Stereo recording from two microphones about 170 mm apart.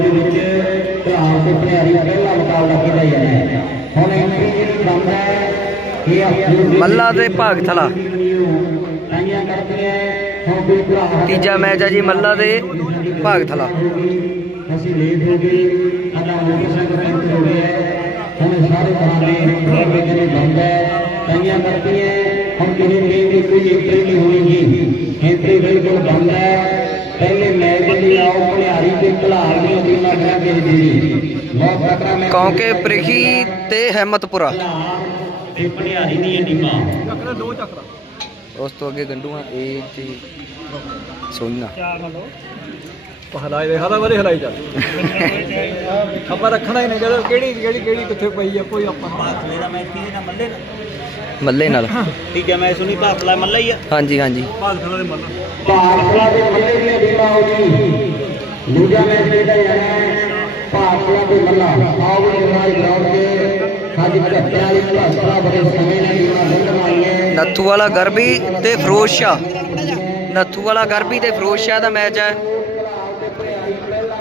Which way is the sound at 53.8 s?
30° left (ahead or behind).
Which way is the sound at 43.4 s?
10° right (ahead or behind).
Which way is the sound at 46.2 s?
10° right (ahead or behind).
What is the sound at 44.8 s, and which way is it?
A man's voice, 10° left (ahead or behind).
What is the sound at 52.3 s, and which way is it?
A man's voice, 90° left.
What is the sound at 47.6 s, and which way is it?
A man's voice, 20° left (ahead or behind).